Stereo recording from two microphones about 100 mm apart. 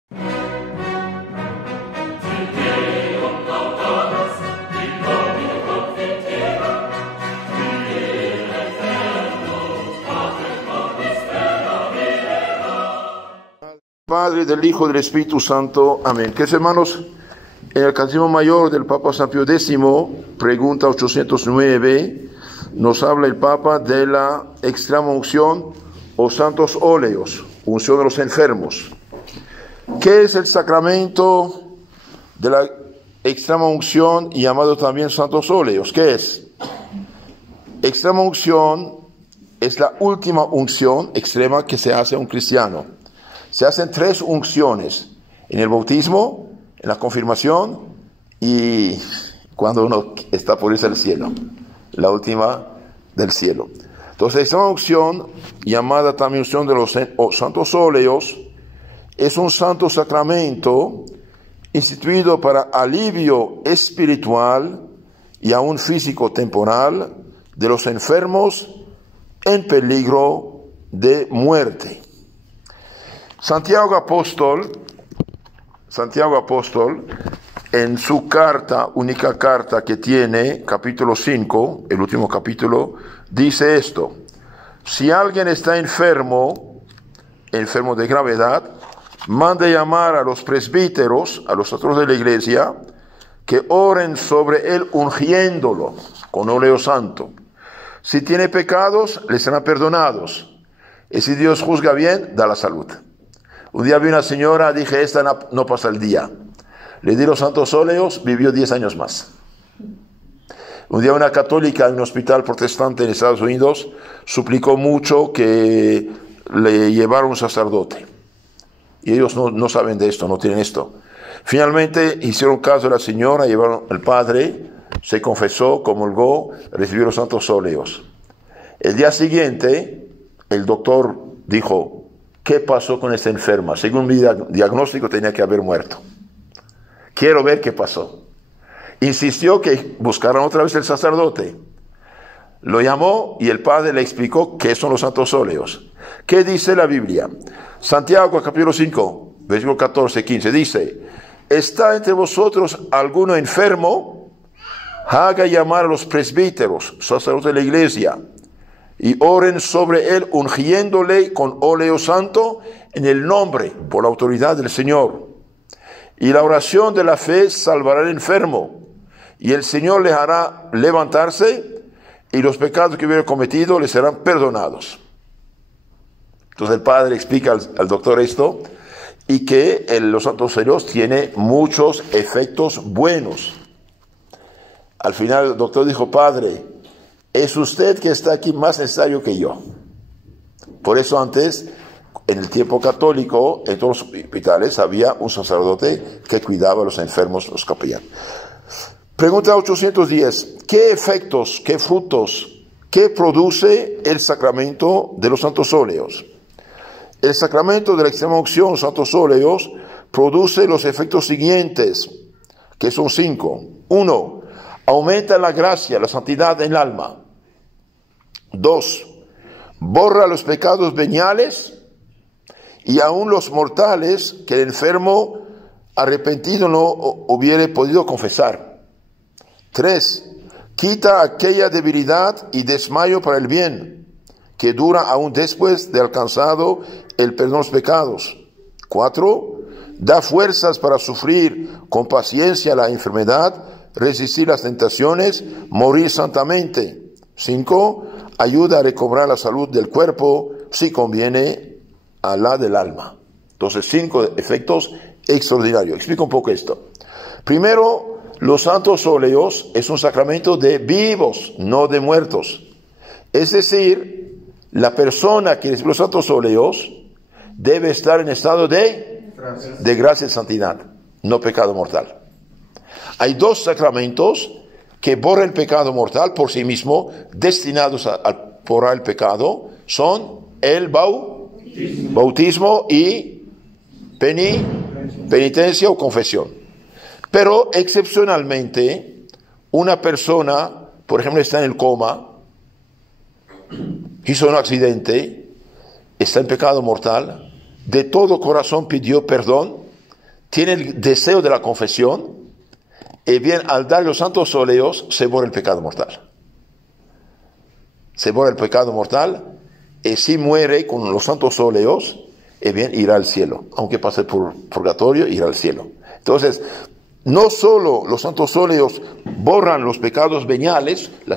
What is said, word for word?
Padre, del Hijo y del Espíritu Santo. Amén. Queridos hermanos, en el Catecismo Mayor del Papa San Pío décimo, pregunta ochocientos nueve, nos habla el Papa de la extrema unción o santos óleos, unción de los enfermos. ¿Qué es el sacramento de la extrema unción, llamado también santos óleos? ¿Qué es? Extrema unción es la última unción extrema que se hace a un cristiano. Se hacen tres unciones, en el bautismo, en la confirmación y cuando uno está por irse al cielo, la última del cielo. Entonces, esta unción, llamada también unción de los santos óleos, es un santo sacramento instituido para alivio espiritual y aún físico temporal de los enfermos en peligro de muerte. Santiago Apóstol, Santiago Apóstol, en su carta, única carta que tiene, capítulo cinco, el último capítulo, dice esto: si alguien está enfermo, enfermo de gravedad, mande llamar a los presbíteros, a los sacerdotes de la iglesia, que oren sobre él ungiéndolo con óleo santo. Si tiene pecados, le serán perdonados. Y si Dios juzga bien, da la salud. Un día vi una señora, dije, esta no, no pasa el día. Le di los santos óleos, vivió diez años más. Un día una católica en un hospital protestante en Estados Unidos suplicó mucho que le llevara un sacerdote. Y ellos no, no saben de esto, no tienen esto. Finalmente hicieron caso de la señora, llevaron al padre, se confesó, comulgó, recibió los santos óleos. El día siguiente, el doctor dijo, ¿qué pasó con esta enferma? Según mi diagnóstico tenía que haber muerto. Quiero ver qué pasó. Insistió que buscaran otra vez el sacerdote. Lo llamó y el padre le explicó qué son los santos óleos. ¿Qué dice la Biblia? Santiago capítulo cinco, versículo catorce, quince, dice: ¿está entre vosotros alguno enfermo? Haga llamar a los presbíteros, sacerdotes de la iglesia, y oren sobre él ungiéndole con óleo santo en el nombre, por la autoridad del Señor. Y la oración de la fe salvará al enfermo, y el Señor le hará levantarse, y los pecados que hubiera cometido le serán perdonados. Entonces el padre explica al, al doctor esto y que el, los santos óleos tiene muchos efectos buenos. Al final el doctor dijo, padre, es usted que está aquí más necesario que yo. Por eso antes, en el tiempo católico, en todos los hospitales había un sacerdote que cuidaba a los enfermos, los capellanes. Pregunta ochocientos diez. ¿Qué efectos, qué frutos, qué produce el sacramento de los santos óleos? El sacramento de la extrema unción, santos óleos, produce los efectos siguientes, que son cinco. Uno, aumenta la gracia, la santidad en el alma. Dos, borra los pecados veniales y aún los mortales que el enfermo arrepentido no hubiere podido confesar. Tres, quita aquella debilidad y desmayo para el bien, que dura aún después de alcanzado el perdón de los pecados. Cuatro, da fuerzas para sufrir con paciencia la enfermedad, resistir las tentaciones, morir santamente. Cinco, ayuda a recobrar la salud del cuerpo, si conviene, a la del alma. Entonces, cinco efectos extraordinarios. Explico un poco esto. Primero, los santos óleos es un sacramento de vivos, no de muertos. Es decir, la persona que recibe los santos óleos debe estar en estado de, de gracia y santidad, no pecado mortal. Hay dos sacramentos que borran el pecado mortal por sí mismo, destinados a, a borrar el pecado, son el bautismo, bautismo y peni, penitencia o confesión. Pero excepcionalmente, una persona, por ejemplo, está en el coma, hizo un accidente, está en pecado mortal, de todo corazón pidió perdón, tiene el deseo de la confesión, y bien, al dar los santos óleos, se borra el pecado mortal. Se borra el pecado mortal, y si muere con los santos óleos, y bien, irá al cielo. Aunque pase por purgatorio, irá al cielo. Entonces, no solo los santos óleos borran los pecados veniales,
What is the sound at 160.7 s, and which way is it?
A man's voice, 5° right (ahead or behind).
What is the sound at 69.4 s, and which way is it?
Speech, 30° right (ahead or behind).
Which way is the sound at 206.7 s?
35° right (ahead or behind).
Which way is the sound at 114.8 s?
Centre (ahead or behind).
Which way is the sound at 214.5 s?
35° right (ahead or behind).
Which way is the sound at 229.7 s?
35° right (ahead or behind).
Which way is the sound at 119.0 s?
Centre (ahead or behind).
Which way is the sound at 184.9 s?
25° right (ahead or behind).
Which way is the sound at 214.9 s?
20° right (ahead or behind).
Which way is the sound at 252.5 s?
25° right (ahead or behind).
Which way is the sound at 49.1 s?
60° right (ahead or behind).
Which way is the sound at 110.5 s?
Centre (ahead or behind).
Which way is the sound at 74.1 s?
5° right (ahead or behind).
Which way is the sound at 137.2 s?
25° right (ahead or behind).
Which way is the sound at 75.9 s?
25° right (ahead or behind).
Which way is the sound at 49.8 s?
20° right (ahead or behind).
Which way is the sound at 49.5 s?
35° right (ahead or behind).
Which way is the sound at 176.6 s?
5° right (ahead or behind).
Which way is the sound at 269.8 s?
20° right (ahead or behind).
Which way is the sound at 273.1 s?
10° right (ahead or behind).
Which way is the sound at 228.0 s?
20° right (ahead or behind).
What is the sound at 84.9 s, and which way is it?
Speech, 10° right (ahead or behind).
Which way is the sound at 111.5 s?
Centre (ahead or behind).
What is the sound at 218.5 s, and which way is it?
A man's voice, 25° right (ahead or behind).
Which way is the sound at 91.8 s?
15° right (ahead or behind).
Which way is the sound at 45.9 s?
25° right (ahead or behind).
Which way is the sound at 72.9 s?
40° right (ahead or behind).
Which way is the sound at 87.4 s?
10° right (ahead or behind).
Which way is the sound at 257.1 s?
35° right (ahead or behind).